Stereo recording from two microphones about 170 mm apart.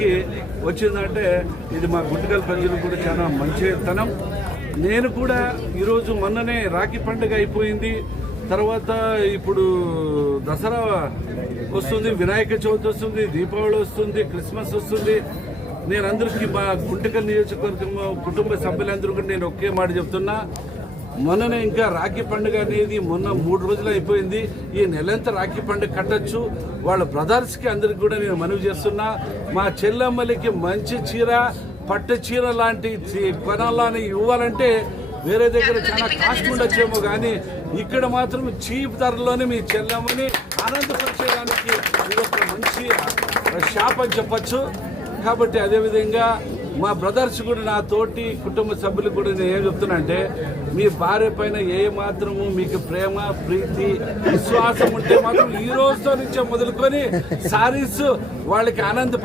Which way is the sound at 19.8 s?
5° right (ahead or behind).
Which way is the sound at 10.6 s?
Centre (ahead or behind).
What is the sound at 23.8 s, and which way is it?
A man's voice, centre (ahead or behind).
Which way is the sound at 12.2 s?
5° right (ahead or behind).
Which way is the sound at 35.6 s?
60° left (ahead or behind).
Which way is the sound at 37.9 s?
Centre (ahead or behind).